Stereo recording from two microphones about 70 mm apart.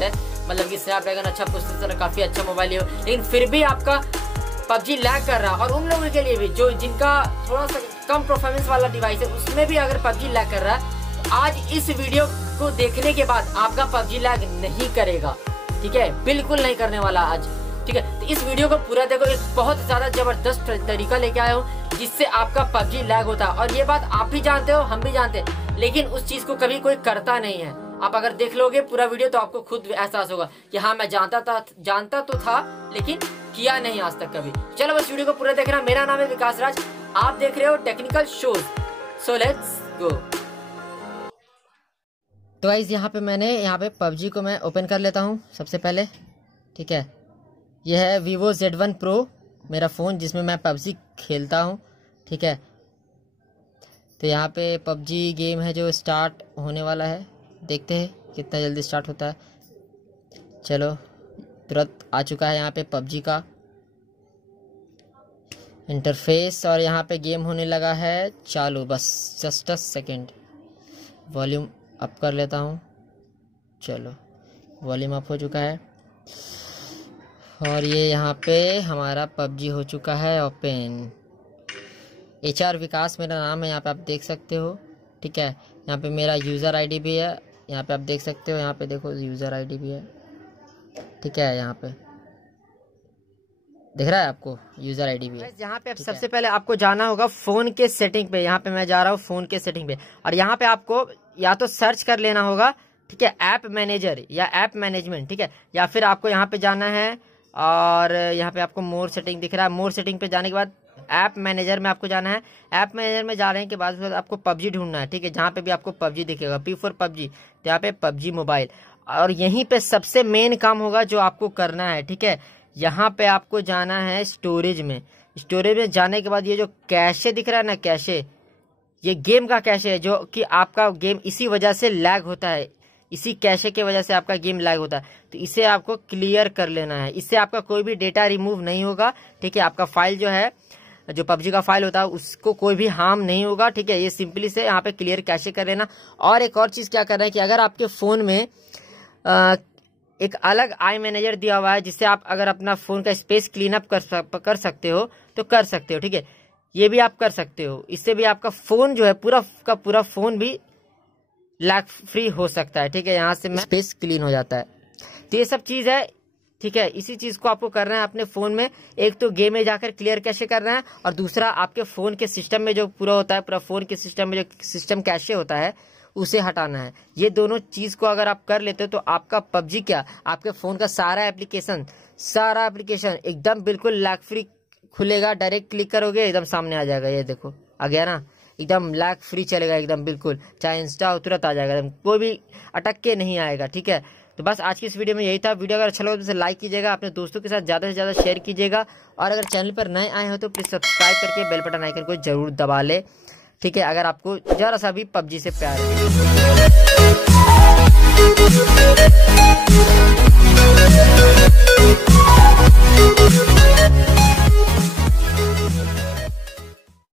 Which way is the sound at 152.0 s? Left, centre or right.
Left.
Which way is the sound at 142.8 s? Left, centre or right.
Left.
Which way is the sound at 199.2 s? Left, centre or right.
Left.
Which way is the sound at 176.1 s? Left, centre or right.
Left.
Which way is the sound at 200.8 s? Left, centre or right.
Centre.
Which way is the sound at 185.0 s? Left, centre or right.
Left.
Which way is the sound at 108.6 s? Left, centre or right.
Left.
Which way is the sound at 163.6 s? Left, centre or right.
Left.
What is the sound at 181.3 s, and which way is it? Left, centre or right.
Speech, left.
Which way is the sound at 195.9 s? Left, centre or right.
Left.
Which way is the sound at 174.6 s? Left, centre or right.
Left.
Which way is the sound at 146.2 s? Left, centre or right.
Left.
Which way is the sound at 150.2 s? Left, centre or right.
Left.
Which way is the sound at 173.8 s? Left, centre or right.
Left.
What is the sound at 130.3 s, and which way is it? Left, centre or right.
Speech, left.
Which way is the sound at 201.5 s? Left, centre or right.
Left.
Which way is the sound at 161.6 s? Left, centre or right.
Left.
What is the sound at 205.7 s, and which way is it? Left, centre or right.
Music, centre.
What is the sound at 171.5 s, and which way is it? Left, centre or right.
Speech, left.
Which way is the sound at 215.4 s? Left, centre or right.
Centre.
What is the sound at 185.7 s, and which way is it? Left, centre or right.
Speech, left.